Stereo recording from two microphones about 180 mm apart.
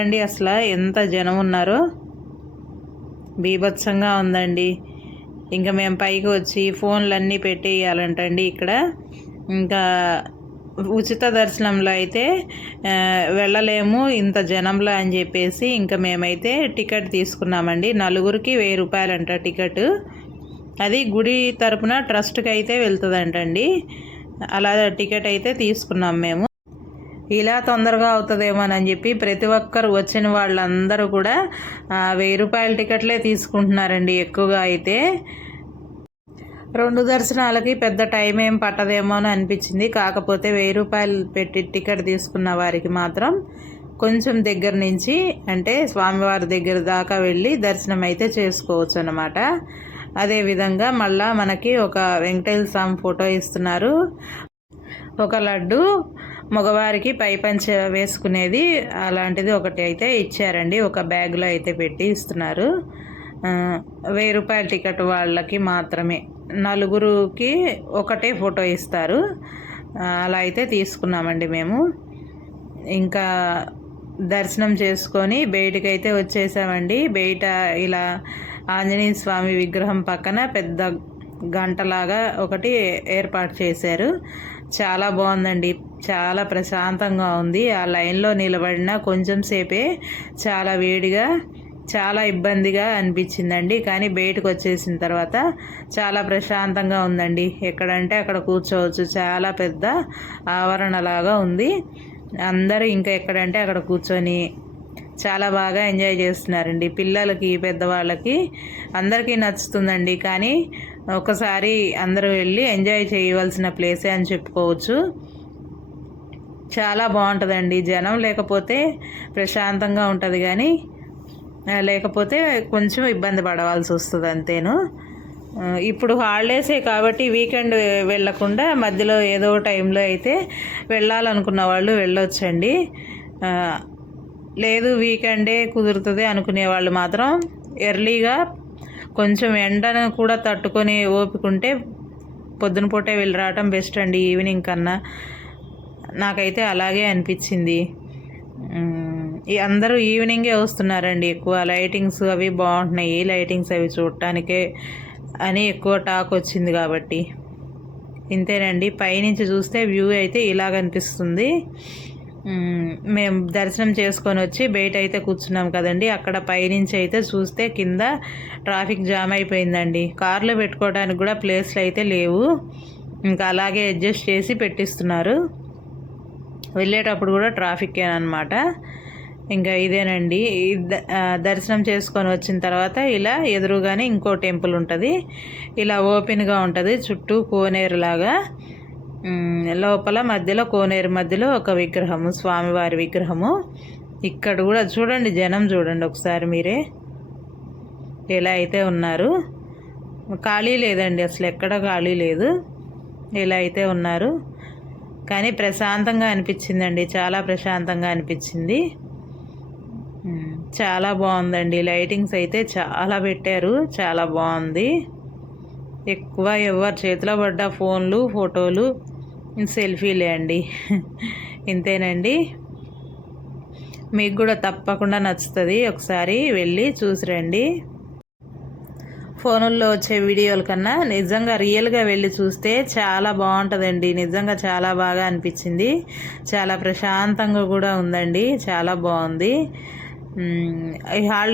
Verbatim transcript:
అండి అసలు ఎంత జనం ఉన్నారో, బీభత్సంగా ఉందండి. ఇంకా మేము పైకి వచ్చి ఫోన్లన్నీ పెట్టేయాలంటండి. ఇక్కడ ఇంకా ఉచిత దర్శనంలో అయితే వెళ్ళలేము ఇంత జనంలో అని చెప్పేసి ఇంకా మేమైతే టికెట్ తీసుకున్నామండి. నలుగురికి వెయ్యి రూపాయలు అంట టికెట్. అది గుడి తరపున ట్రస్ట్కి అయితే వెళ్తుందంటండి. అలా టికెట్ అయితే తీసుకున్నాం మేము. ఇలా తొందరగా అవుతుందేమోనని చెప్పి ప్రతి ఒక్కరు వచ్చిన వాళ్ళందరూ కూడా వెయ్యి రూపాయల టికెట్లే తీసుకుంటున్నారండి ఎక్కువగా. అయితే రెండు దర్శనాలకి పెద్ద టైం ఏం పట్టదేమో అని అనిపించింది. కాకపోతే వెయ్యి రూపాయలు పెట్టి టికెట్ తీసుకున్న వారికి మాత్రం కొంచెం దగ్గర నుంచి అంటే స్వామివారి దగ్గర దాకా వెళ్ళి దర్శనం అయితే చేసుకోవచ్చు అన్నమాట. అదేవిధంగా మళ్ళా మనకి ఒక వెంకటేశ్వర స్వామి ఫోటో ఇస్తున్నారు. ఒక లడ్డు మగవారికి పై పంచ వేసుకునేది అలాంటిది ఒకటి అయితే ఇచ్చారండి. ఒక బ్యాగ్లో అయితే పెట్టి ఇస్తున్నారు. వెయ్యి రూపాయల టికెట్ వాళ్ళకి మాత్రమే, నలుగురికి ఒకటే ఫోటో ఇస్తారు. అలా అయితే తీసుకున్నామండి మేము. ఇంకా దర్శనం చేసుకొని బయటికి అయితే వచ్చేసామండి. బయట ఇలా ఆంజనేయ స్వామి విగ్రహం పక్కన పెద్ద గంటలాగా ఒకటి ఏర్పాటు చేశారు. చాలా బాగుందండి, చాలా ప్రశాంతంగా ఉంది. ఆ లైన్లో నిలబడిన కొంచెం సేపే చాలా వేడిగా చాలా ఇబ్బందిగా అనిపించిందండి. కానీ బయటకు వచ్చేసిన తర్వాత చాలా ప్రశాంతంగా ఉందండి. ఎక్కడంటే అక్కడ కూర్చోవచ్చు. చాలా పెద్ద ఆవరణలాగా ఉంది. అందరూ ఇంకా ఎక్కడంటే అక్కడ కూర్చొని చాలా బాగా ఎంజాయ్ చేస్తున్నారండి. పిల్లలకి పెద్దవాళ్ళకి అందరికీ నచ్చుతుందండి. కానీ ఒకసారి అందరూ వెళ్ళి ఎంజాయ్ చేయవలసిన ప్లేసే అని చెప్పుకోవచ్చు. చాలా బాగుంటుందండి. జనం లేకపోతే ప్రశాంతంగా ఉంటుంది, కానీ లేకపోతే కొంచెం ఇబ్బంది పడవలసి వస్తుంది అంతేను. ఇప్పుడు హాలిడేసే కాబట్టి వీకెండ్ వెళ్ళకుండా మధ్యలో ఏదో టైంలో అయితే వెళ్ళాలనుకున్న వాళ్ళు వెళ్ళొచ్చండి. లేదు వీకెండే కుదురుతుంది అనుకునే వాళ్ళు మాత్రం ఎర్లీగా కొంచెం ఎండను కూడా తట్టుకొని ఓపికంటే పొద్దున పూటే వెళ్ళి రావటం బెస్ట్ అండి ఈవినింగ్ కన్నా. నాకైతే అలాగే అనిపించింది. అందరూ ఈవినింగే వస్తున్నారండి ఎక్కువ. లైటింగ్స్ అవి బాగుంటున్నాయి, లైటింగ్స్ అవి చూడటానికే అని ఎక్కువ టాక్ వచ్చింది కాబట్టి. ఇంతేనండి, పైనుంచి చూస్తే వ్యూ అయితే ఇలాగ అనిపిస్తుంది. మేము దర్శనం చేసుకొని వచ్చి బయట అయితే కూర్చున్నాం కదండి. అక్కడ పైనుంచి అయితే చూస్తే కింద ట్రాఫిక్ జామ్ అయిపోయిందండి. కార్లు పెట్టుకోవడానికి కూడా ప్లేస్లు అయితే లేవు. ఇంకా అలాగే అడ్జస్ట్ చేసి పెట్టిస్తున్నారు. వెళ్ళేటప్పుడు కూడా ట్రాఫిక్కేనమాట. ఇంకా ఇదేనండి, దర్శనం చేసుకొని వచ్చిన తర్వాత ఇలా ఎదురుగానే ఇంకో టెంపుల్ ఉంటుంది. ఇలా ఓపెన్గా ఉంటుంది, చుట్టూ కోనేరులాగా. లోపల మధ్యలో కోనేరు మధ్యలో ఒక విగ్రహము, స్వామివారి విగ్రహము. ఇక్కడ కూడా చూడండి, జనం చూడండి ఒకసారి మీరే ఎలా అయితే ఉన్నారు. ఖాళీ లేదండి, అసలు ఎక్కడ ఖాళీ లేదు. ఇలా అయితే ఉన్నారు. కానీ ప్రశాంతంగా అనిపించిందండి, చాలా ప్రశాంతంగా అనిపించింది. చాలా బాగుందండి. లైటింగ్స్ అయితే చాలా పెట్టారు, చాలా బాగుంది. ఎక్కువ ఎవరి చేతిలో పడ్డ ఫోన్లు, ఫోటోలు, సెల్ఫీలే అండి. ఇంతేనండి. మీకు కూడా తప్పకుండా నచ్చుతుంది. ఒకసారి వెళ్ళి చూసిరండి. ఫోనుల్లో వచ్చే వీడియోల కన్నా నిజంగా రియల్గా వెళ్ళి చూస్తే చాలా బాగుంటుందండి. నిజంగా చాలా బాగా అనిపించింది. చాలా ప్రశాంతంగా కూడా ఉందండి. చాలా బాగుంది. ఈ హాల్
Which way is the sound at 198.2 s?
5° left (ahead or behind).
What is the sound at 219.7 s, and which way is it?
A woman's voice, 5° left (ahead or behind).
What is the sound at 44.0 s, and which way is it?
Speech, 10° left (ahead or behind).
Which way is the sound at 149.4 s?
10° left (ahead or behind).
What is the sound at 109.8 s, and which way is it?
A woman's voice, 15° left (ahead or behind).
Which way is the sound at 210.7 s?
5° left (ahead or behind).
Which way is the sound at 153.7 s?
5° left (ahead or behind).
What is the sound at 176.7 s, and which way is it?
Speech, 5° left (ahead or behind).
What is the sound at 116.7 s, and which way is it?
A woman's voice, 15° left (ahead or behind).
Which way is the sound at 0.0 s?
10° left (ahead or behind).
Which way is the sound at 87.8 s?
15° left (ahead or behind).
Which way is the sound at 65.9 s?
15° left (ahead or behind).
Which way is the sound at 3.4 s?
10° left (ahead or behind).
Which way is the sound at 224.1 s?
5° left (ahead or behind).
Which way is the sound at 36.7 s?
15° left (ahead or behind).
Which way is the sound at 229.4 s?
15° left (ahead or behind).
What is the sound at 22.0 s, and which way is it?
A man's voice, 5° left (ahead or behind).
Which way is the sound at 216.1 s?
5° left (ahead or behind).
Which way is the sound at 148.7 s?
Centre (ahead or behind).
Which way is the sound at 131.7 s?
10° left (ahead or behind).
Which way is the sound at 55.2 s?
20° left (ahead or behind).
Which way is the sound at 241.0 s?
15° left (ahead or behind).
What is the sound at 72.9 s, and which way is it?
Speech, 15° left (ahead or behind).